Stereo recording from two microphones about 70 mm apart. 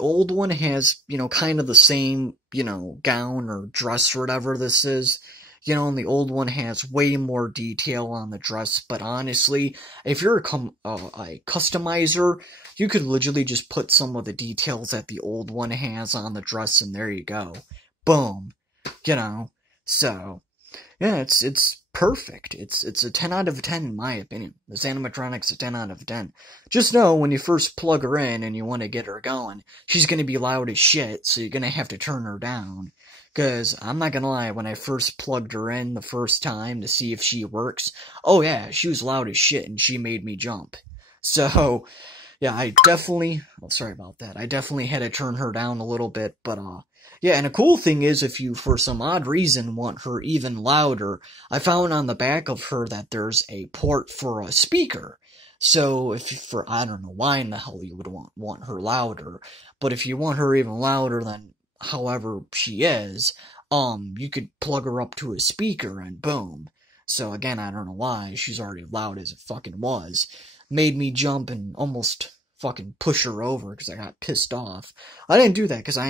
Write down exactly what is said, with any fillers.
old one has, you know, kind of the same, you know, gown or dress or whatever this is. You know, and the old one has way more detail on the dress, but honestly, if you're a, com uh, a customizer, you could literally just put some of the details that the old one has on the dress, and there you go. Boom. You know, so, yeah, it's, it's perfect. It's, it's a ten out of ten in my opinion. This animatronic's a ten out of ten. Just know, when you first plug her in and you want to get her going, she's gonna be loud as shit, so you're gonna have to turn her down. Because, I'm not gonna lie, when I first plugged her in the first time to see if she works, oh yeah, she was loud as shit and she made me jump. So, yeah, I definitely, oh, sorry about that, I definitely had to turn her down a little bit, but, uh, yeah, and a cool thing is, if you, for some odd reason, want her even louder, I found on the back of her that there's a port for a speaker. So, if for, I don't know why in the hell you would want, want her louder, but if you want her even louder than however she is, um, you could plug her up to a speaker and boom. So again, I don't know why, she's already loud as it fucking was. Made me jump and almost fucking push her over because I got pissed off. I didn't do that because I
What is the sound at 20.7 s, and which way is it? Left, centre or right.
Speech, right.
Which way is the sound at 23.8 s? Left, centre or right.
Right.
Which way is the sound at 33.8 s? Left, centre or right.
Right.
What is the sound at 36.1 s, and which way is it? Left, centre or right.
Speech, right.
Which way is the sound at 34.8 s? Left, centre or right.
Right.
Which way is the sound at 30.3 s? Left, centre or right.
Right.